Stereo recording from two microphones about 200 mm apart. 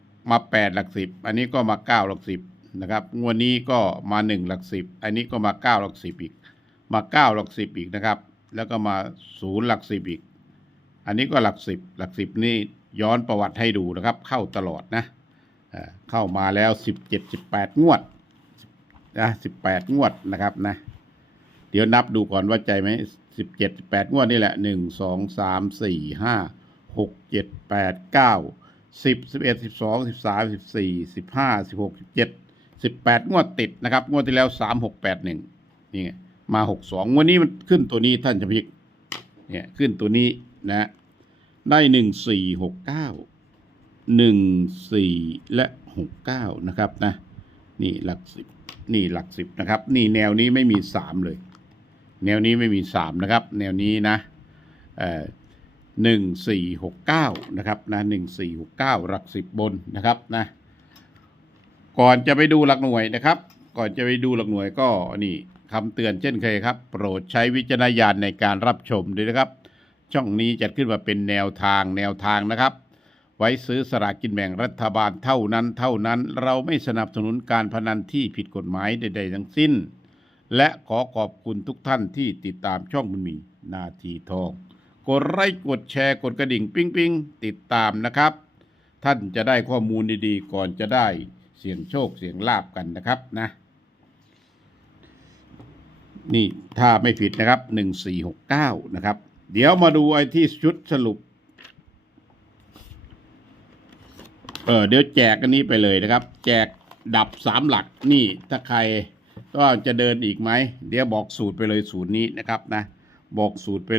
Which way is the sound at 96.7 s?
20° right (ahead or behind).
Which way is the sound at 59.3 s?
20° left (ahead or behind).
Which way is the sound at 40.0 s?
15° right (ahead or behind).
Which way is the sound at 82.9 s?
5° right (ahead or behind).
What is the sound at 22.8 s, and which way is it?
Speech, 20° right (ahead or behind).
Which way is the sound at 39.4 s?
10° left (ahead or behind).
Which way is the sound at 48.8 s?
15° right (ahead or behind).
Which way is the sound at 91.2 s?
20° left (ahead or behind).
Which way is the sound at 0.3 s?
Centre (ahead or behind).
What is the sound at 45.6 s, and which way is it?
Speech, 30° right (ahead or behind).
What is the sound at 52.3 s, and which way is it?
Speech, 5° right (ahead or behind).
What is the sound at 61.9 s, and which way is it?
Speech, centre (ahead or behind).